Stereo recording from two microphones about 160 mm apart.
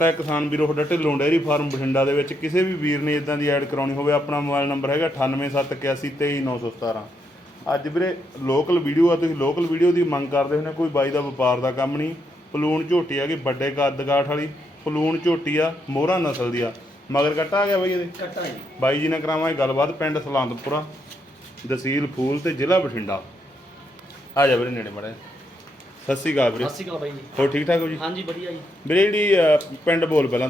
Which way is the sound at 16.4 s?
10° left (ahead or behind).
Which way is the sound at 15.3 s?
20° left (ahead or behind).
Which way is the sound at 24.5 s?
10° left (ahead or behind).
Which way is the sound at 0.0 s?
10° left (ahead or behind).